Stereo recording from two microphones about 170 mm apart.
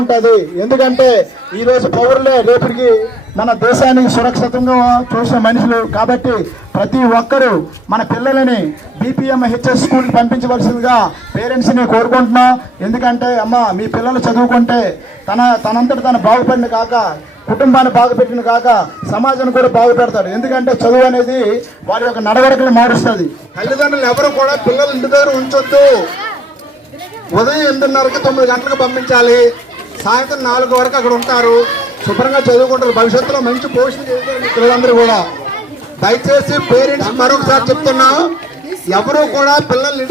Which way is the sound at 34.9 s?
20° left (ahead or behind).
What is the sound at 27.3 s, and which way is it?
A man's voice, 20° left (ahead or behind).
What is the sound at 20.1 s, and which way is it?
A man's voice, 10° left (ahead or behind).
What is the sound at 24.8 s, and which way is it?
A man's voice, 20° left (ahead or behind).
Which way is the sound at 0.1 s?
25° left (ahead or behind).